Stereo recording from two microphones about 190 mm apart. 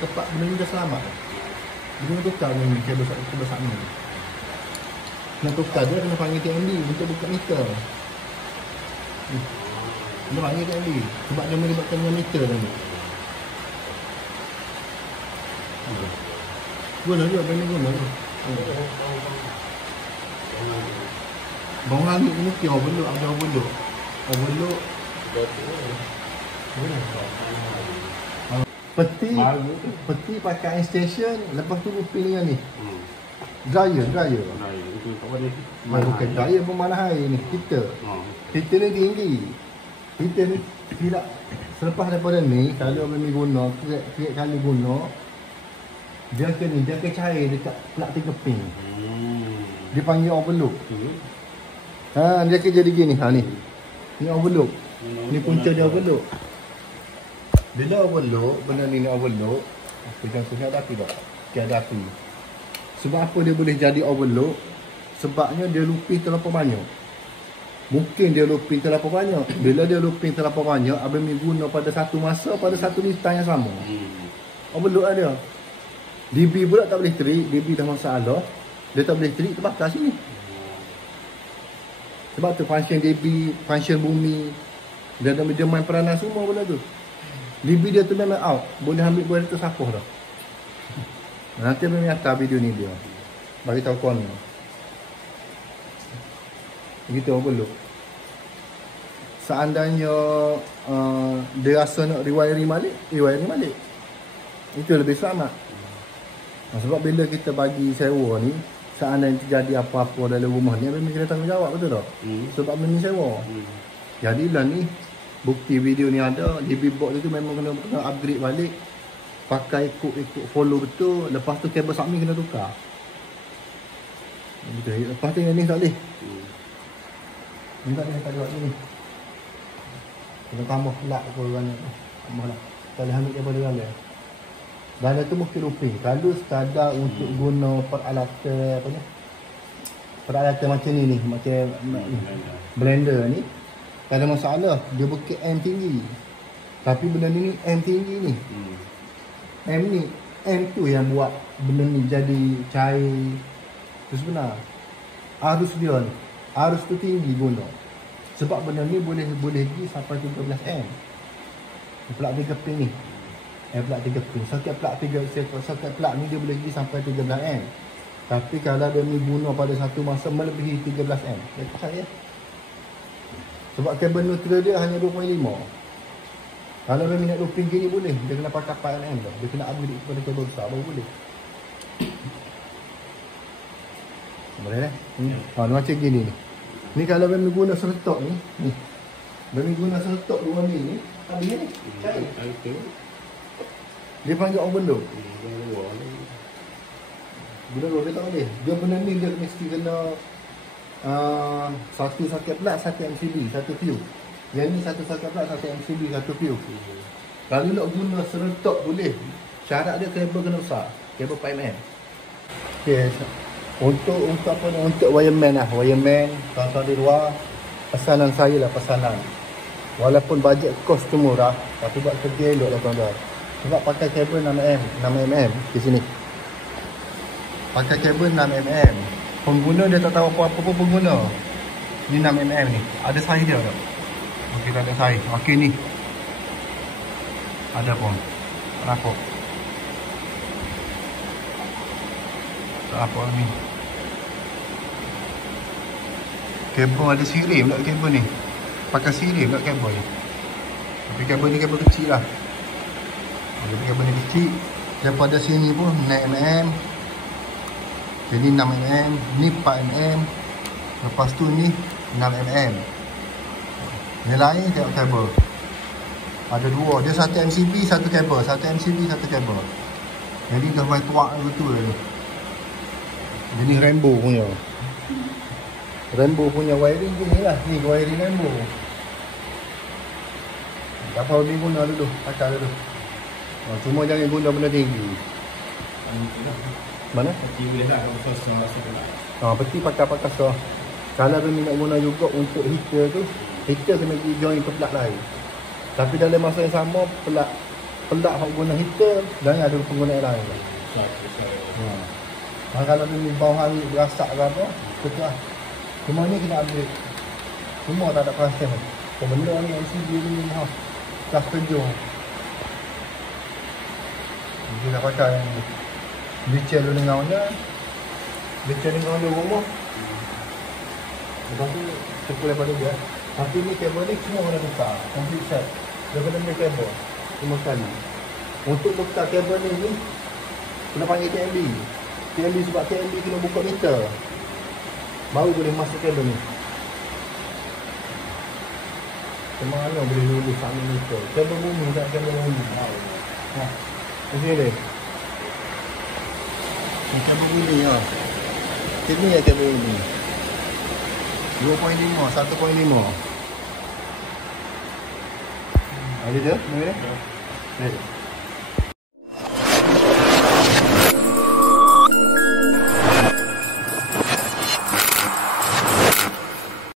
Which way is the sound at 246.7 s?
Centre (ahead or behind).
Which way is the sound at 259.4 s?
30° right (ahead or behind).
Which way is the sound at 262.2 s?
15° right (ahead or behind).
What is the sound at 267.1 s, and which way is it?
A man's voice, 20° right (ahead or behind).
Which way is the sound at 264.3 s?
20° right (ahead or behind).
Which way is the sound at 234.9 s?
10° right (ahead or behind).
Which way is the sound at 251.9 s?
35° left (ahead or behind).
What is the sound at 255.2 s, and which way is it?
A man's voice, 25° right (ahead or behind).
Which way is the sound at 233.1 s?
10° right (ahead or behind).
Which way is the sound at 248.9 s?
Centre (ahead or behind).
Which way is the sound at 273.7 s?
45° right (ahead or behind).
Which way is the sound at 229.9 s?
10° right (ahead or behind).